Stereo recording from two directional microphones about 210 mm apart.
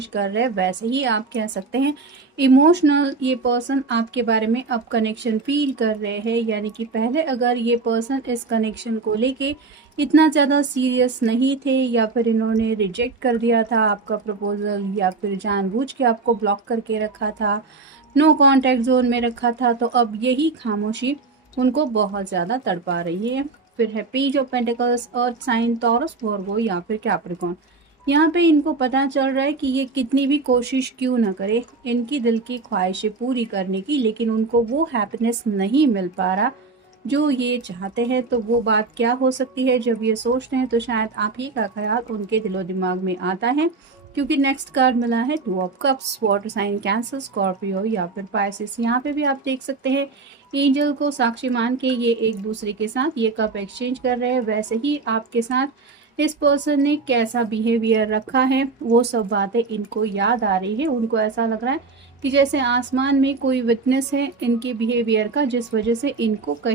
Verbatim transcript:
कर रहे हैं, वैसे ही आप कह सकते हैं इमोशनल ये पर्सन आपके बारे में अब कनेक्शन फील कर रहे हैं। यानी कि पहले अगर ये पर्सन इस कनेक्शन को लेके इतना ज़्यादा सीरियस नहीं थे या फिर इन्होंने रिजेक्ट कर दिया था आपका प्रपोजल या फिर जानबूझ के आपको ब्लॉक करके रखा था, नो कॉन्टैक्ट जोन में रखा था, तो अब यही खामोशी उनको बहुत ज़्यादा तड़पा रही है। फिर है page of pentacles, earth sign, taurus, वर्गो या फिर कैप्रिकॉर्न। यहाँ पे इनको पता चल रहा है कि ये कितनी भी कोशिश क्यों ना करे इनकी दिल की ख्वाहिशें पूरी करने की, लेकिन उनको वो हैप्पीनेस नहीं मिल पा रहा जो ये चाहते हैं। तो वो बात क्या हो सकती है, जब ये सोचते हैं तो शायद आप ही का ख्याल उनके दिलो दिमाग में आता है, क्योंकि नेक्स्ट कार्ड मिला है two of cups, water sign, cancer, Scorpio या फिर पाइसिस। यहाँ पे भी आप देख सकते हैं एंजल को साक्षी मान के ये एक दूसरे के साथ ये कप एक्सचेंज कर रहे हैं। वैसे ही आपके साथ इस पर्सन ने कैसा बिहेवियर रखा है वो सब बातें इनको याद आ रही है। उनको ऐसा लग रहा है कि जैसे आसमान में कोई विटनेस है इनके बिहेवियर का, जिस वजह से इनको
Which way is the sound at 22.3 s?
60° right (ahead or behind).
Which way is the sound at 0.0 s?
55° right (ahead or behind).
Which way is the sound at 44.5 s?
55° right (ahead or behind).